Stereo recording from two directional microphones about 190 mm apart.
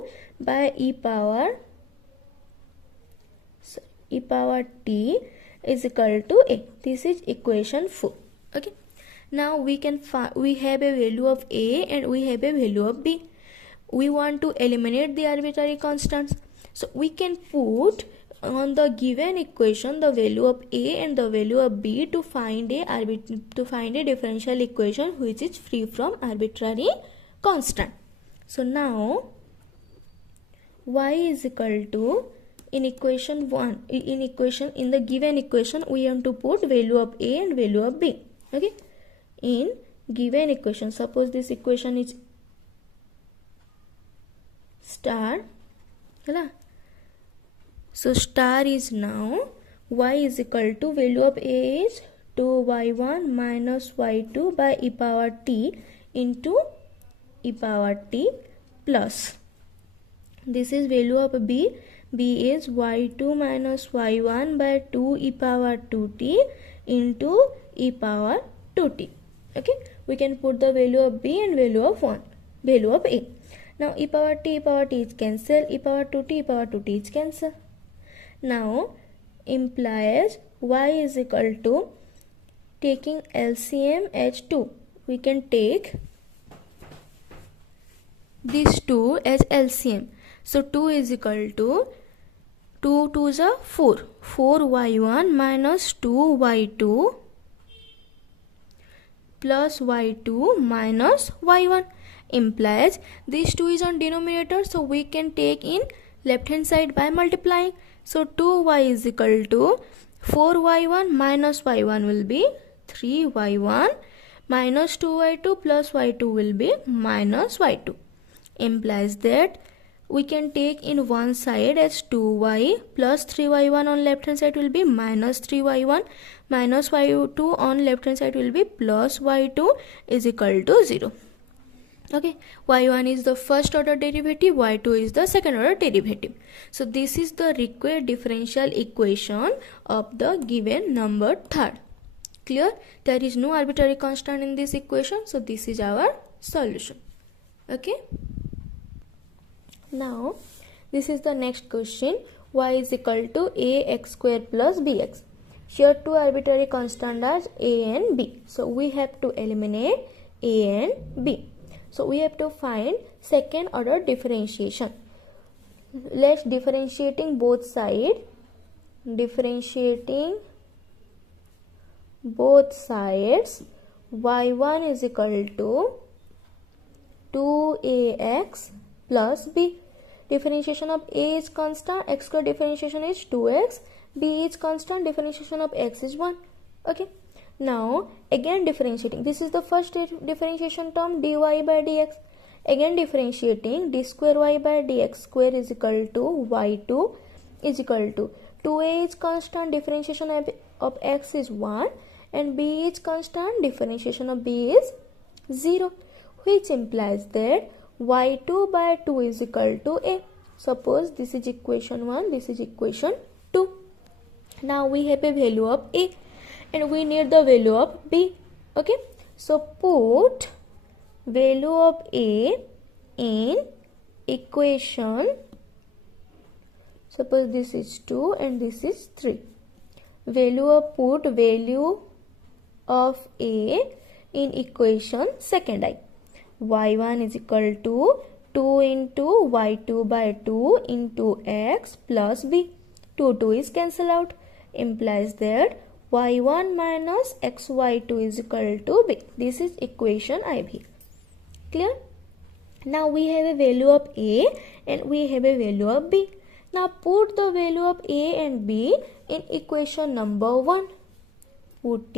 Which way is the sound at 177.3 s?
20° left (ahead or behind).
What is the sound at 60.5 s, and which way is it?
A woman's voice, 45° left (ahead or behind).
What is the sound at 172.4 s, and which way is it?
Speech, 20° left (ahead or behind).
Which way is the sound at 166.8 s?
20° left (ahead or behind).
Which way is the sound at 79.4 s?
40° left (ahead or behind).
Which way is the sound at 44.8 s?
35° left (ahead or behind).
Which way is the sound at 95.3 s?
65° left (ahead or behind).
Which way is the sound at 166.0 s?
20° left (ahead or behind).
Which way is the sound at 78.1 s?
40° left (ahead or behind).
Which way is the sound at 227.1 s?
20° left (ahead or behind).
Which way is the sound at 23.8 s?
40° left (ahead or behind).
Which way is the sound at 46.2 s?
50° left (ahead or behind).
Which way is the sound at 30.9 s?
45° left (ahead or behind).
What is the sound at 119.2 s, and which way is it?
A woman's voice, 65° left (ahead or behind).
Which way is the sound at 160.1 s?
25° left (ahead or behind).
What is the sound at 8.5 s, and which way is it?
A woman's voice, 50° left (ahead or behind).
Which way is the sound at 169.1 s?
20° left (ahead or behind).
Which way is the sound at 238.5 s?
30° left (ahead or behind).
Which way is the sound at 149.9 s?
20° left (ahead or behind).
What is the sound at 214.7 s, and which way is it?
A woman's voice, 25° left (ahead or behind).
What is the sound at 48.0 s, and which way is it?
A woman's voice, 60° left (ahead or behind).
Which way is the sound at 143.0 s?
55° left (ahead or behind).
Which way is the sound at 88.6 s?
45° left (ahead or behind).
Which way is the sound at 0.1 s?
40° left (ahead or behind).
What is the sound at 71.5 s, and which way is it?
A woman's voice, 35° left (ahead or behind).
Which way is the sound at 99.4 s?
60° left (ahead or behind).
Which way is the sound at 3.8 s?
35° left (ahead or behind).